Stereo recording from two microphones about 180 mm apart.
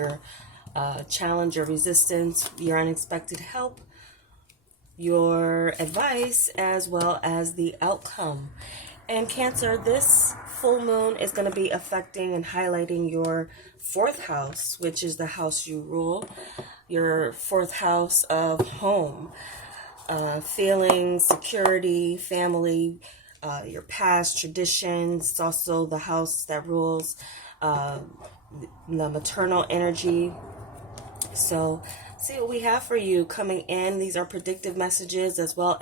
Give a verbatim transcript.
uh, challenge or resistance, your unexpected help, your advice, as well as the outcome. And Cancer, this full moon is going to be affecting and highlighting your fourth house, which is the house you rule, your fourth house of home, uh, feelings, security, family, uh, your past traditions. It's also the house that rules uh, the maternal energy. So see what we have for you coming in. These are predictive messages as well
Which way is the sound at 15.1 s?
50° right (ahead or behind).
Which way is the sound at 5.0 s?
45° right (ahead or behind).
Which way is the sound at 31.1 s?
45° right (ahead or behind).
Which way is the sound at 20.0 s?
40° right (ahead or behind).